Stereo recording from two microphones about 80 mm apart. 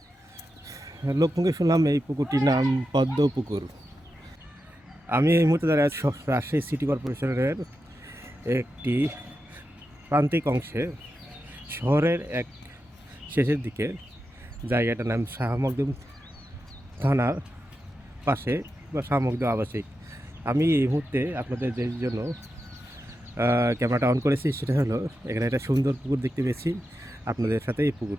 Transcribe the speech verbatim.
লোকমুখে শুনলাম এই পুকুরটির নাম পদ্ম পুকুর। আমি এই মুহূর্তে দাঁড়িয়ে আছি রাজশাহী সিটি কর্পোরেশনের একটি প্রান্তিক অংশে, শহরের এক শেষের দিকে। জায়গাটার নাম শাহ মখদুম থানার পাশে বা শাহ মখদুম আবাসিক। আমি এই মুহূর্তে আপনাদের যে জন্য ক্যামেরাটা অন করেছি সেটা হলো, এখানে একটা সুন্দর পুকুর দেখতে পেয়েছি। আপনাদের সাথে এই পুকুর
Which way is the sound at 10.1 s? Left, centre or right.
Right.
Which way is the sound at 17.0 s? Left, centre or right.
Right.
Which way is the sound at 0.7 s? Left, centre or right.
Right.